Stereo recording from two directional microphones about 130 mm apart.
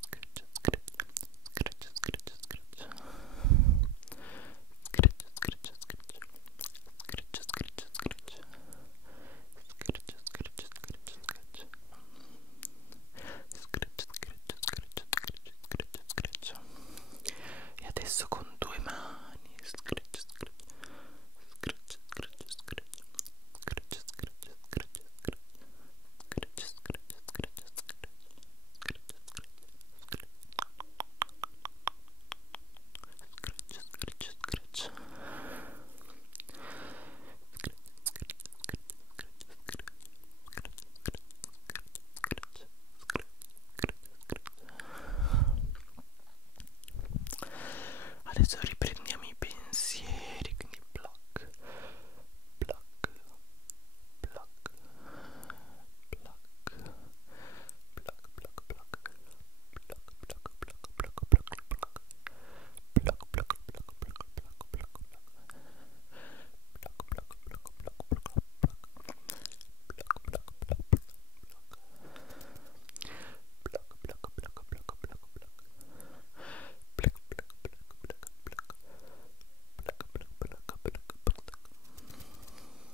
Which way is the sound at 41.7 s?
20° left (ahead or behind).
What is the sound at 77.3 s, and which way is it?
Whispering, 25° left (ahead or behind).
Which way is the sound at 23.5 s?
20° right (ahead or behind).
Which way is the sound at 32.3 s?
15° left (ahead or behind).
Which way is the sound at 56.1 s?
15° left (ahead or behind).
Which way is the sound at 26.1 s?
10° left (ahead or behind).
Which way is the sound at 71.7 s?
Centre (ahead or behind).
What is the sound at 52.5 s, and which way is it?
Whispering, 20° right (ahead or behind).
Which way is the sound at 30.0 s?
25° right (ahead or behind).